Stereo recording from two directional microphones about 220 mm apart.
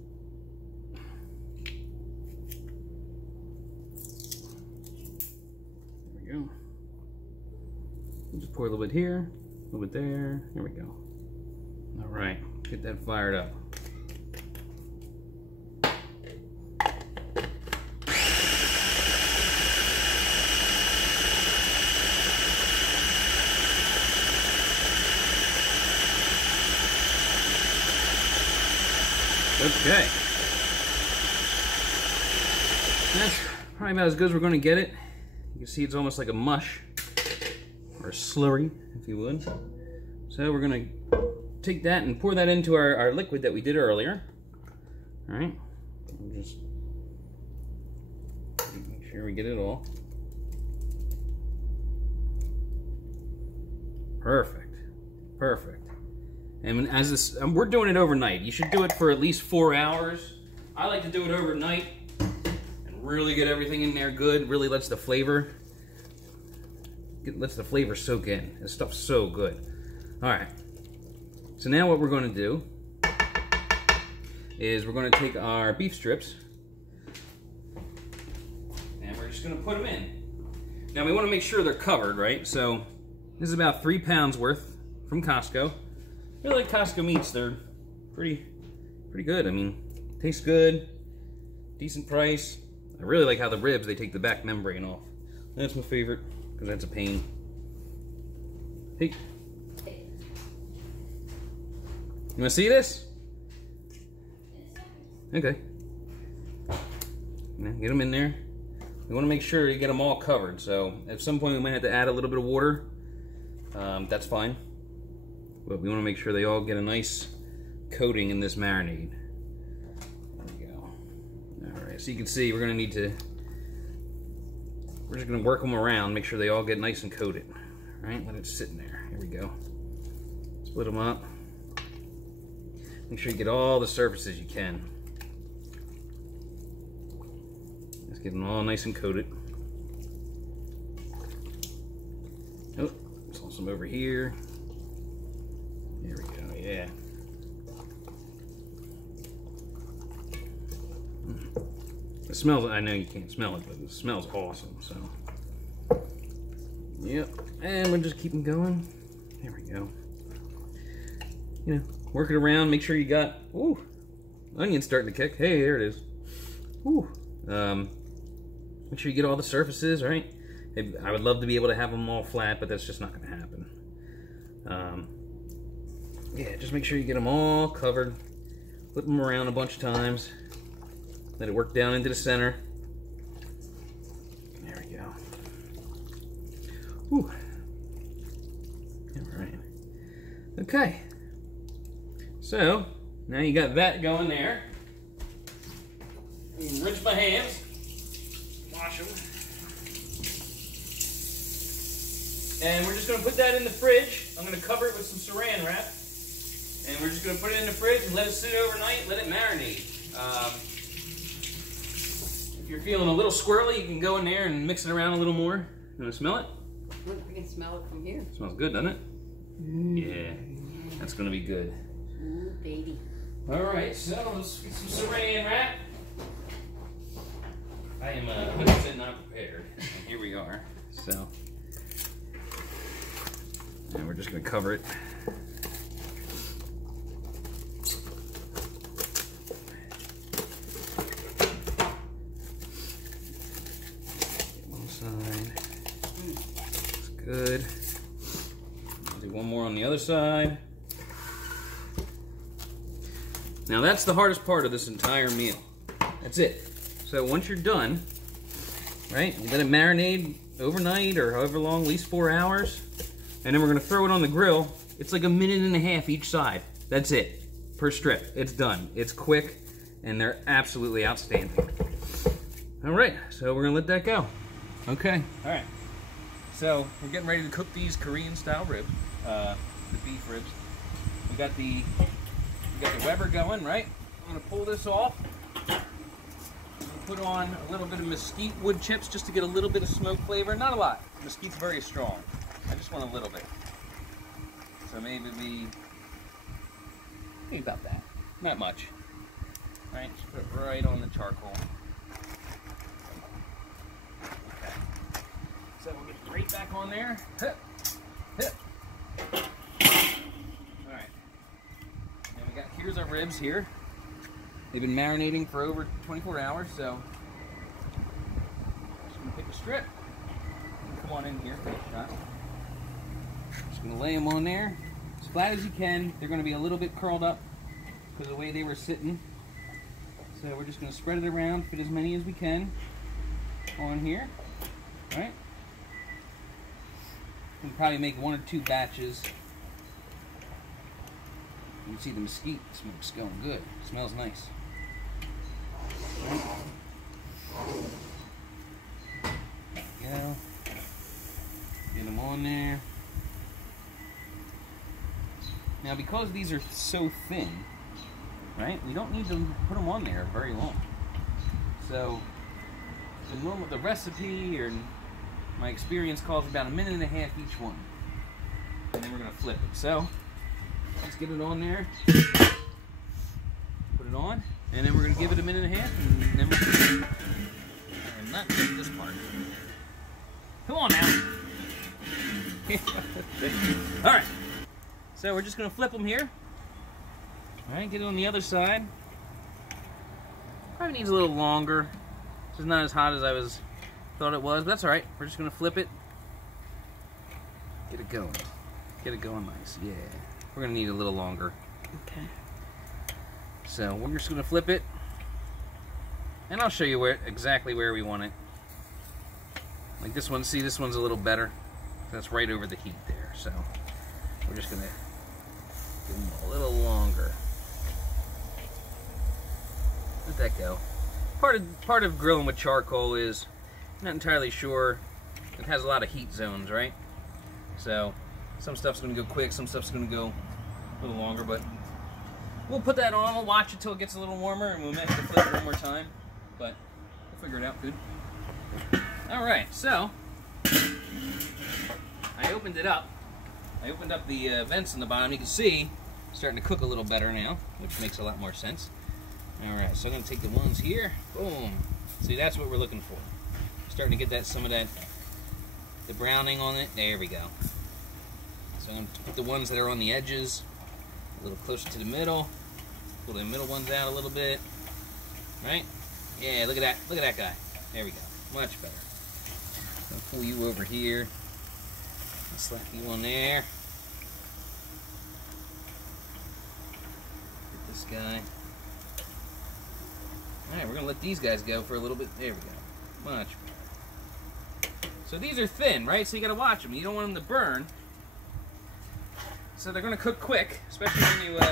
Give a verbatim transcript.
There we go. We'll just pour a little bit here, a little bit there. There we go. All right, get that fired up. Okay. That's probably about as good as we're going to get it. You can see it's almost like a mush, or a slurry, if you would. So we're going to take that and pour that into our, our liquid that we did earlier. All right. We'll just make sure we get it all. Perfect. Perfect. And as this, um, we're doing it overnight. You should do it for at least four hours. I like to do it overnight and really get everything in there good. Really lets the flavor, get, lets the flavor soak in. This stuff's so good. All right. So now what we're going to do is we're going to take our beef strips and we're just going to put them in. Now we want to make sure they're covered, right? So this is about three pounds worth from Costco. I really like Costco meats. They're pretty, pretty good. I mean, tastes good, decent price. I really like how the ribs, they take the back membrane off. That's my favorite, because that's a pain. Hey. You want to see this? Okay. Now get them in there. We want to make sure you get them all covered. So at some point we might have to add a little bit of water. Um, that's fine. But we want to make sure they all get a nice coating in this marinade. There we go. Alright, so you can see we're going to need to, we're just going to work them around, make sure they all get nice and coated. Alright, let it sit in there. Here we go. Split them up. Make sure you get all the surfaces you can. Just get them all nice and coated. Oh, saw some over here. There we go, yeah. It smells, I know you can't smell it, but it smells awesome, so. Yep, and we'll just keep them going. There we go. You know, work it around, make sure you got, ooh, onion's starting to kick. Hey, there it is. Ooh. Um, make sure you get all the surfaces, right? I would love to be able to have them all flat, but that's just not going to happen. Um, Yeah, just make sure you get them all covered. Flip them around a bunch of times. Let it work down into the center. There we go. Whew. All right. Okay. So, now you got that going there. I can rinse my hands. Wash them. And we're just going to put that in the fridge. I'm going to cover it with some saran wrap. And we're just going to put it in the fridge and let it sit overnight, let it marinate. Um, if you're feeling a little squirrely, you can go in there and mix it around a little more. You want to smell it? I can smell it from here. It smells good, doesn't it? Mm. Yeah, that's going to be good. Ooh, baby. All right, so let's get some saran wrap. I am uh, one hundred percent not prepared. And here we are. So, and we're just going to cover it. Good. I'll do one more on the other side. Now that's the hardest part of this entire meal. That's it. So once you're done, right, you let it marinate overnight or however long, at least four hours. And then we're gonna throw it on the grill. It's like a minute and a half each side. That's it, per strip. It's done. It's quick, and they're absolutely outstanding. All right, so we're gonna let that go. Okay, all right. So we're getting ready to cook these Korean-style ribs, uh, the beef ribs. We got the we got the Weber going, right? I'm gonna pull this off. Put on a little bit of mesquite wood chips just to get a little bit of smoke flavor. Not a lot. Mesquite's very strong. I just want a little bit. So maybe we, maybe about that. Not much. All right, just put it right on the charcoal. Okay. So we'll get right back on there. Hip, hip. All right. And we got, here's our ribs here. They've been marinating for over twenty-four hours, so just gonna pick a strip. Come on in here for a shot. Just gonna lay them on there as flat as you can. They're gonna be a little bit curled up because of the way they were sitting. So we're just gonna spread it around, fit as many as we can on here. All right. We'll probably make one or two batches. You can see the mesquite smoke's going good. It smells nice. Right. There we go. Get them on there. Now, because these are so thin, right, we don't need to put them on there very long. So, the normal, the recipe or my experience calls for about a minute and a half each one. And then we're going to flip it. So, let's get it on there. Put it on. And then we're going to give it a minute and a half. And then we're and not take this part. Come on now. Alright. So we're just going to flip them here. Alright, get it on the other side. Probably needs a little longer. This is not as hot as I was thought it was, but that's alright. We're just going to flip it. Get it going. Get it going nice. Yeah. We're going to need a little longer. Okay. So we're just going to flip it. And I'll show you where exactly where we want it. Like this one, see this one's a little better. That's right over the heat there. So we're just going to give them a little longer. Let that go. Part of, part of grilling with charcoal is, I'm not entirely sure, it has a lot of heat zones, right? So some stuff's going to go quick, some stuff's going to go a little longer, but we'll put that on, we'll watch it till it gets a little warmer, and we'll make the flip one more time, but we'll figure it out good. Alright, so, I opened it up. I opened up the uh, vents in the bottom. You can see it's starting to cook a little better now, which makes a lot more sense. Alright, so I'm going to take the ones here, boom. See, that's what we're looking for. Starting to get that some of that, the browning on it. There we go. So I'm going to put the ones that are on the edges a little closer to the middle. Pull the middle ones out a little bit. Right? Yeah, look at that. Look at that guy. There we go. Much better. I'm going to pull you over here. I'll slap you on there. Get this guy. Alright, we're going to let these guys go for a little bit. There we go. Much better. So these are thin, right? So you got to watch them. You don't want them to burn. So they're going to cook quick, especially when you... Uh,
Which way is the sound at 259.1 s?
Centre (ahead or behind).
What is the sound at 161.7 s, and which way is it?
Speech, centre (ahead or behind).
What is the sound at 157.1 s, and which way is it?
Speech, centre (ahead or behind).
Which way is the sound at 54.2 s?
15° left (ahead or behind).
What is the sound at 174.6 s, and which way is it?
Speech, 10° left (ahead or behind).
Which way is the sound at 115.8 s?
5° left (ahead or behind).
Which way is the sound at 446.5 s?
25° left (ahead or behind).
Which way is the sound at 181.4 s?
Centre (ahead or behind).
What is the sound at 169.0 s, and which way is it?
Speech, centre (ahead or behind).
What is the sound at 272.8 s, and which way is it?
Speech, 5° left (ahead or behind).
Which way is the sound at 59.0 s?
10° right (ahead or behind).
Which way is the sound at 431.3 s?
10° left (ahead or behind).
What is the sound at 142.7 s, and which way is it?
Speech, centre (ahead or behind).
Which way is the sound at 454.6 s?
30° left (ahead or behind).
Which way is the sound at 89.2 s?
15° left (ahead or behind).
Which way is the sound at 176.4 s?
Centre (ahead or behind).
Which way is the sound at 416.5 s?
Centre (ahead or behind).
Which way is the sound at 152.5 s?
5° left (ahead or behind).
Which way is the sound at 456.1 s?
30° left (ahead or behind).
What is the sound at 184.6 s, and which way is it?
Water, centre (ahead or behind).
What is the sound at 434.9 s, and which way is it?
Speech, centre (ahead or behind).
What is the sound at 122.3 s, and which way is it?
Speech, centre (ahead or behind).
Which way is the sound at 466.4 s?
25° left (ahead or behind).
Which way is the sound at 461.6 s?
25° left (ahead or behind).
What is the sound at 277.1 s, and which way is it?
Speech, 10° left (ahead or behind).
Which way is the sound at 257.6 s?
Centre (ahead or behind).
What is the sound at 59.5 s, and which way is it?
Speech, centre (ahead or behind).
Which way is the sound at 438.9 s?
5° left (ahead or behind).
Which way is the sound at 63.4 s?
15° left (ahead or behind).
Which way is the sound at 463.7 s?
25° left (ahead or behind).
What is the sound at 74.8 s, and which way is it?
Speech, 10° right (ahead or behind).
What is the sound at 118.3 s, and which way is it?
Speech, 15° left (ahead or behind).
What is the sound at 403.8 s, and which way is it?
Speech, 10° right (ahead or behind).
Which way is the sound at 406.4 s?
5° right (ahead or behind).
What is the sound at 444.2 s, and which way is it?
Speech, 15° left (ahead or behind).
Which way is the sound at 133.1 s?
Centre (ahead or behind).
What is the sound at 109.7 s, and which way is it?
Speech, 25° left (ahead or behind).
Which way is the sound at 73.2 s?
15° left (ahead or behind).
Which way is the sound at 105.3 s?
5° left (ahead or behind).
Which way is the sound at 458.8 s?
30° left (ahead or behind).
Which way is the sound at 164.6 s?
Centre (ahead or behind).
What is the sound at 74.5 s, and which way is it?
Speech, centre (ahead or behind).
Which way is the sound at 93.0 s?
Centre (ahead or behind).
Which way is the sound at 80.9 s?
10° left (ahead or behind).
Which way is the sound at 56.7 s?
15° left (ahead or behind).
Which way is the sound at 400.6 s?
10° right (ahead or behind).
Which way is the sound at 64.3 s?
Centre (ahead or behind).